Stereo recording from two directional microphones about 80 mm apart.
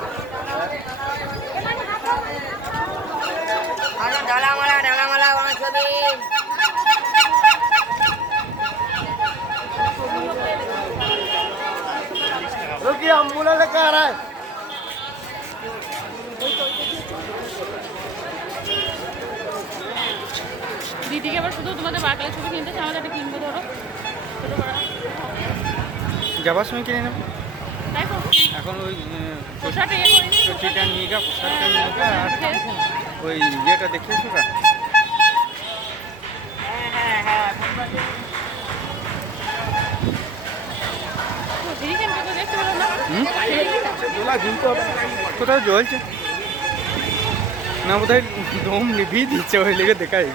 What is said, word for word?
ડાલા મળા ડાલા મળા વાંચો બી रुकिए एम्बुलेंस लेके आ रहा है दीदी के बाद শুধু তোমাদের বাকলা ছবি কিনতে চাও একটা কিনবো ধরো ছোট বড় যাবার সময় কিনে নেব তাই তো এখন ওই পোশাকটা ইয়ে করে নিই টিটা নিগা পোশাকটা নিগা আর ওই যেটা দেখিয়েছো না হ্যাঁ হ্যাঁ হ্যাঁ কোথাও জ্বলছে না বোধহয় দম নিভিয়ে দিচ্ছে ওই লেগে দেখাই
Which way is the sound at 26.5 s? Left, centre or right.
Centre.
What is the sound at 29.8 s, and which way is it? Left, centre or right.
Speech, centre.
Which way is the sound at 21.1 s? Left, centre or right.
Centre.